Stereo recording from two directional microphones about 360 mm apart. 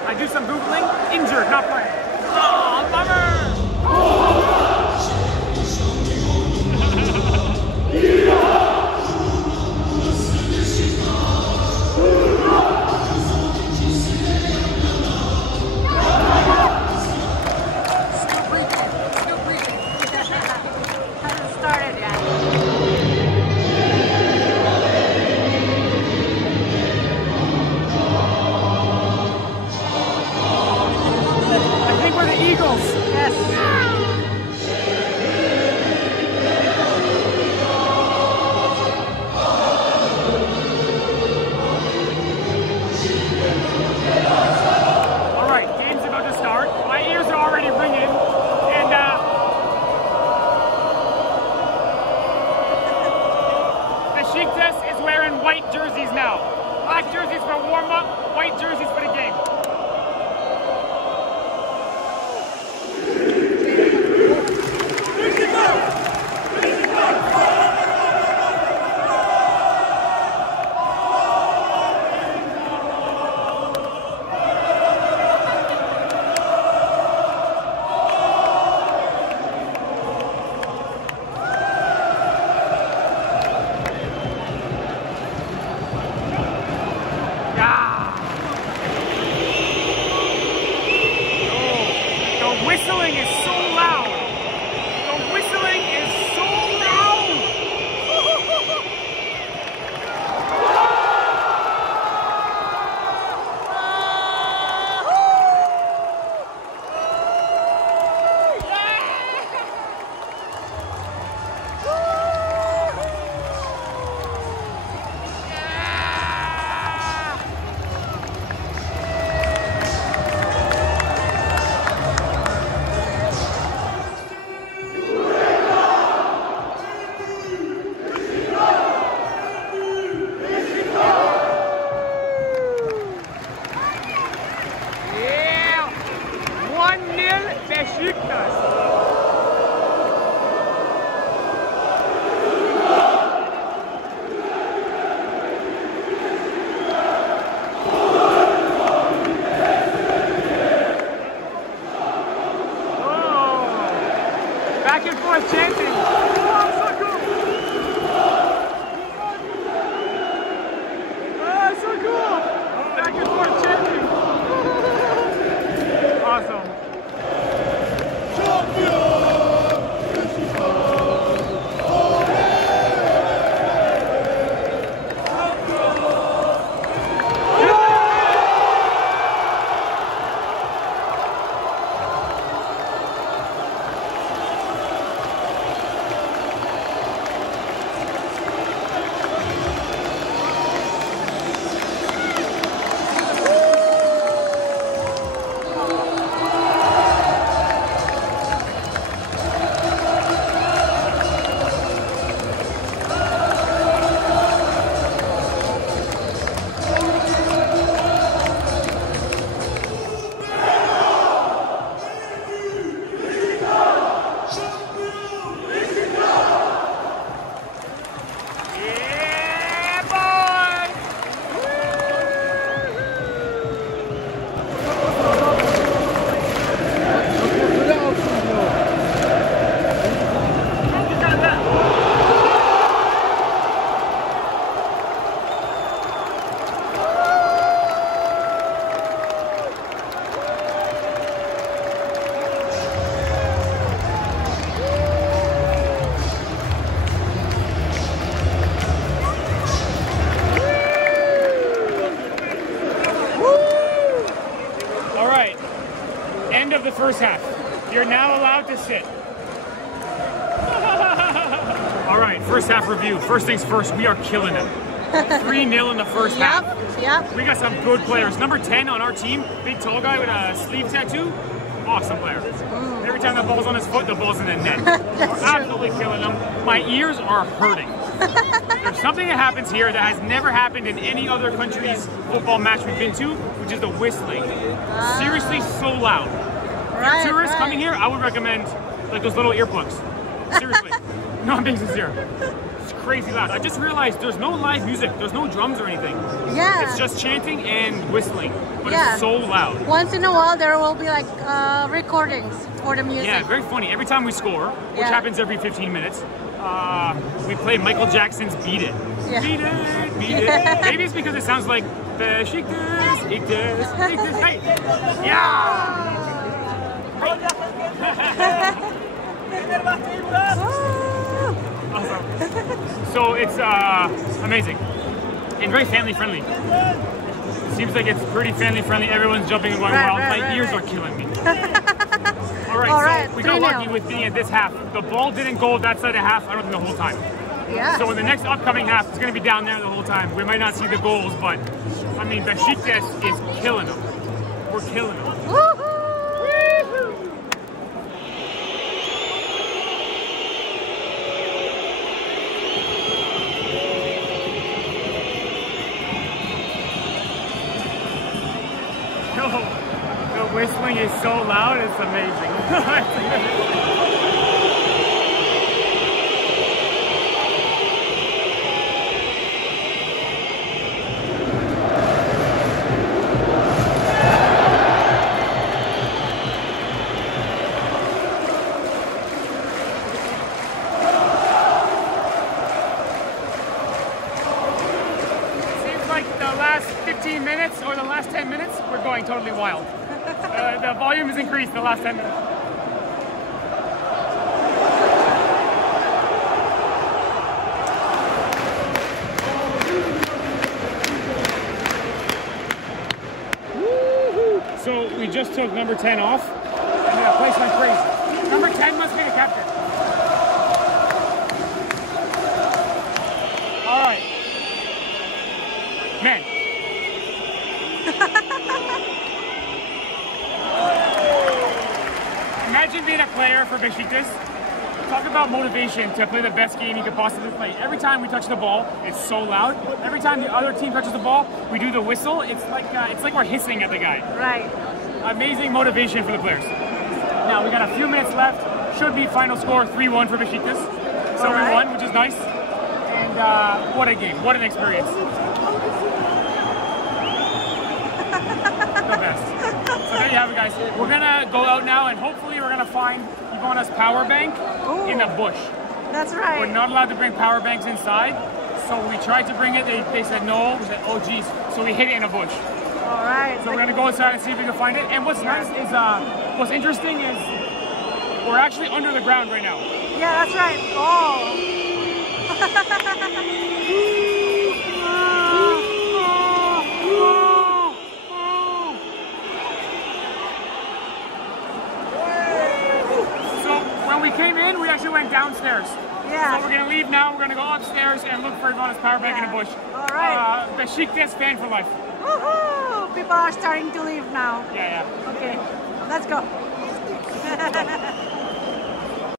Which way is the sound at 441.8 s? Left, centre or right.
Centre.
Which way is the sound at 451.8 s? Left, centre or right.
Centre.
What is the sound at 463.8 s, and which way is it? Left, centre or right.
Speech, centre.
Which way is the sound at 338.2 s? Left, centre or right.
Centre.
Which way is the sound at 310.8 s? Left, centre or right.
Centre.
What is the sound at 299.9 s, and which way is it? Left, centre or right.
Speech, centre.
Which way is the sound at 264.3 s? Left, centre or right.
Centre.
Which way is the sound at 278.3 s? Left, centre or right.
Centre.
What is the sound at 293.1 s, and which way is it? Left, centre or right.
Speech, centre.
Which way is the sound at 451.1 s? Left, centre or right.
Centre.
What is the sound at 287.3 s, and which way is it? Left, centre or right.
Speech, centre.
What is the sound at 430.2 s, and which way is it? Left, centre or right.
Speech, centre.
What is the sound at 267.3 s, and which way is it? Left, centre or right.
Speech, centre.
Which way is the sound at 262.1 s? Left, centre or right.
Centre.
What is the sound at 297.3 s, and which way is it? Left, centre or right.
Speech, centre.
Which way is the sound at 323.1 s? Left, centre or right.
Centre.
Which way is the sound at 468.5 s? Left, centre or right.
Centre.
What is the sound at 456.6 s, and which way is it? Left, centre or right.
Speech, centre.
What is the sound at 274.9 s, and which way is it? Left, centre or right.
Speech, centre.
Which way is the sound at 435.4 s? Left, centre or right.
Centre.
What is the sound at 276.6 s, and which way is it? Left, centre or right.
Speech, centre.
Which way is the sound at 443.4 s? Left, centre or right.
Centre.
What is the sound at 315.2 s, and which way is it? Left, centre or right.
Speech, centre.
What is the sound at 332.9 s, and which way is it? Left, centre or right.
Speech, centre.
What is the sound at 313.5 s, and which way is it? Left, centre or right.
Speech, centre.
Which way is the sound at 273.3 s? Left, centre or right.
Centre.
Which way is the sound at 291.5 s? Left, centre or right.
Centre.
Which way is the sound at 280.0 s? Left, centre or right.
Centre.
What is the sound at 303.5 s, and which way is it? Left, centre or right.
Speech, centre.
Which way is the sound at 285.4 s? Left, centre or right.
Centre.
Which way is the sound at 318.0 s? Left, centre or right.
Centre.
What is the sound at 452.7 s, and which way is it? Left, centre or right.
Speech, centre.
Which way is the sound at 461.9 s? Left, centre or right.
Centre.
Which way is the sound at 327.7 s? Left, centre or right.
Centre.